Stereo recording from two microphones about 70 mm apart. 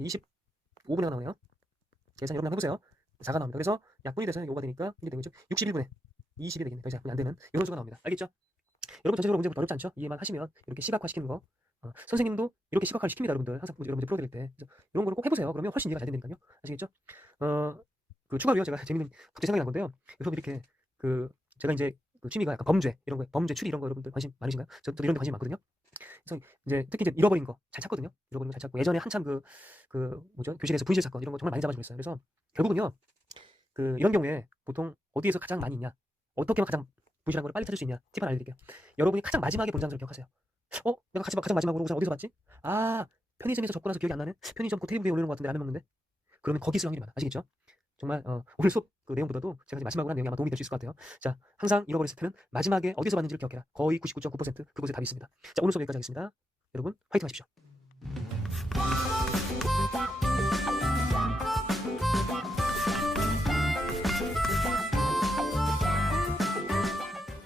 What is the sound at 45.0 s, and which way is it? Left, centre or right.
Speech, centre.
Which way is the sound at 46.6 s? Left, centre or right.
Centre.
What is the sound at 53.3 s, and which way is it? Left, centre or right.
Speech, right.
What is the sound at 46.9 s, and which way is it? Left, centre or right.
Speech, centre.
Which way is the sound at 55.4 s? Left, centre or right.
Centre.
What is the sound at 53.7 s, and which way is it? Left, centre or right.
Speech, centre.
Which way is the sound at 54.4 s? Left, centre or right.
Right.